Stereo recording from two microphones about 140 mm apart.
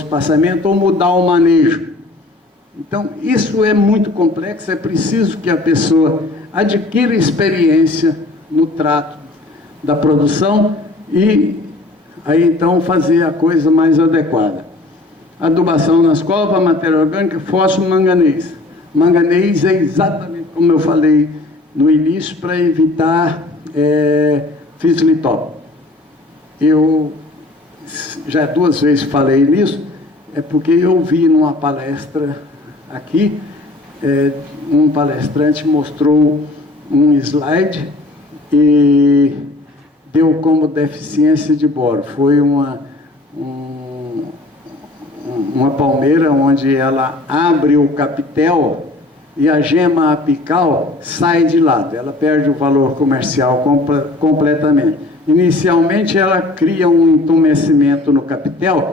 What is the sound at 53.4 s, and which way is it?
A man's voice, 30° right (ahead or behind).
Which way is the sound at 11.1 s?
10° right (ahead or behind).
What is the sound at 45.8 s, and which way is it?
A man's voice, 10° right (ahead or behind).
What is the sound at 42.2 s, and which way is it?
Speech, 35° right (ahead or behind).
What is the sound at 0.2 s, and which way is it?
Speech, 15° right (ahead or behind).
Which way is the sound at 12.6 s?
10° right (ahead or behind).